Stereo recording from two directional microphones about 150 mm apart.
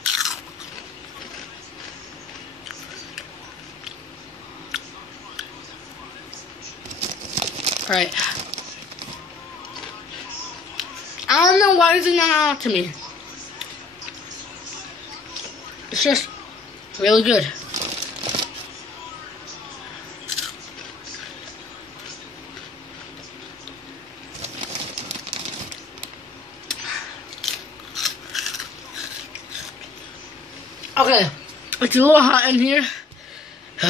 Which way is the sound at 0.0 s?
5° right (ahead or behind).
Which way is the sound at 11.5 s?
Centre (ahead or behind).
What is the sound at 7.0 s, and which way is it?
Crumpling, 45° right (ahead or behind).